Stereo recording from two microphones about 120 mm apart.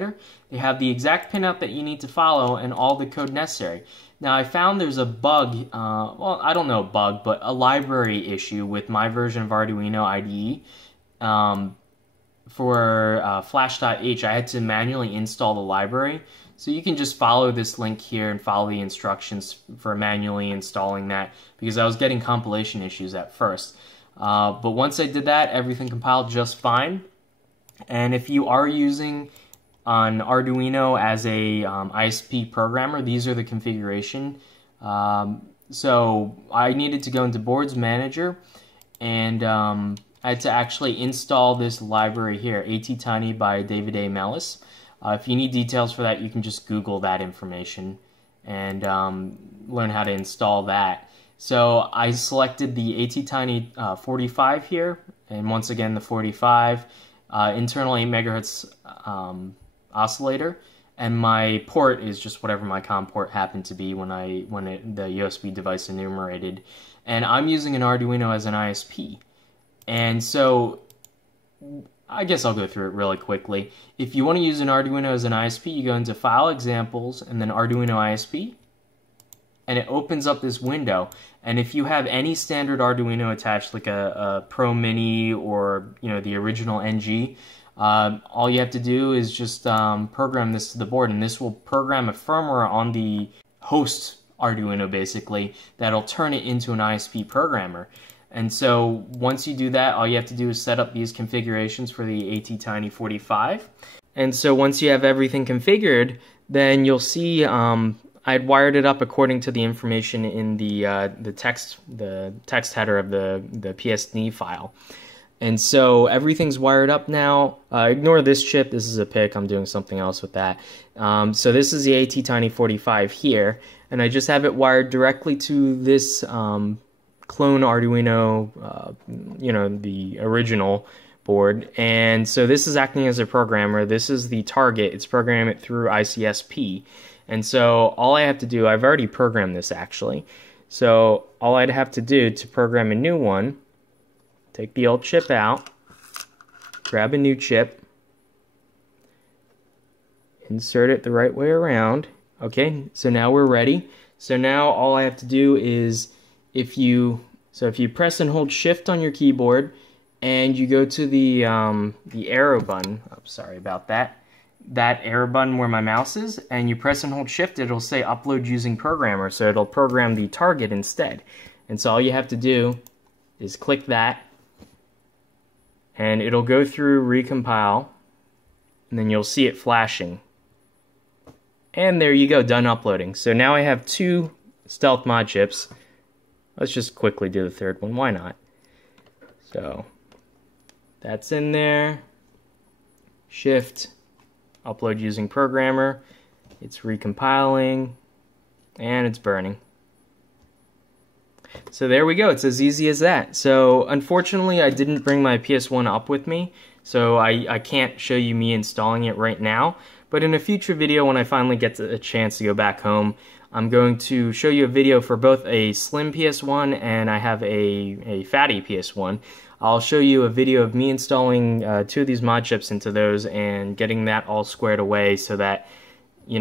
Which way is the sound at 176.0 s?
15° left (ahead or behind).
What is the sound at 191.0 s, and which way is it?
Speech, 50° left (ahead or behind).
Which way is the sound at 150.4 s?
25° left (ahead or behind).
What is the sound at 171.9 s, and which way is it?
Speech, 35° left (ahead or behind).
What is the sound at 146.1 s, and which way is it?
Scissors, 25° left (ahead or behind).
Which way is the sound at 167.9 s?
25° left (ahead or behind).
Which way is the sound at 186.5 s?
5° right (ahead or behind).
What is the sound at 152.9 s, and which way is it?
Speech, 35° left (ahead or behind).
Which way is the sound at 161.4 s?
10° left (ahead or behind).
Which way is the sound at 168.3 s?
Centre (ahead or behind).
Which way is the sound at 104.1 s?
10° right (ahead or behind).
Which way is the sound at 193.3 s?
60° left (ahead or behind).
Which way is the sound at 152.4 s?
20° right (ahead or behind).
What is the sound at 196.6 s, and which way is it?
Speech, 15° left (ahead or behind).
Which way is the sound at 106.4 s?
10° right (ahead or behind).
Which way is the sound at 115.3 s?
45° right (ahead or behind).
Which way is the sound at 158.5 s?
40° left (ahead or behind).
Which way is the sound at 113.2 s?
5° left (ahead or behind).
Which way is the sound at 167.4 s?
15° left (ahead or behind).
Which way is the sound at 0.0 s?
30° left (ahead or behind).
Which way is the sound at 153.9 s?
5° left (ahead or behind).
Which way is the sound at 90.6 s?
35° left (ahead or behind).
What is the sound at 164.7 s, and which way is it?
Speech, 25° left (ahead or behind).